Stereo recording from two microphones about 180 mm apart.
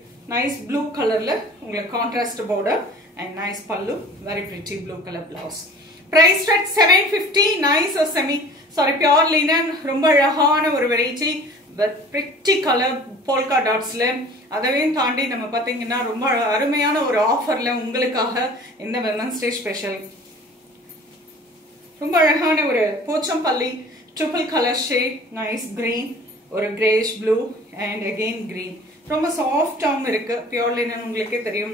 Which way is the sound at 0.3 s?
20° right (ahead or behind).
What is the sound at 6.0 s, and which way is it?
A woman's voice, 20° right (ahead or behind).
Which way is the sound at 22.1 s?
20° right (ahead or behind).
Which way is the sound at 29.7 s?
20° right (ahead or behind).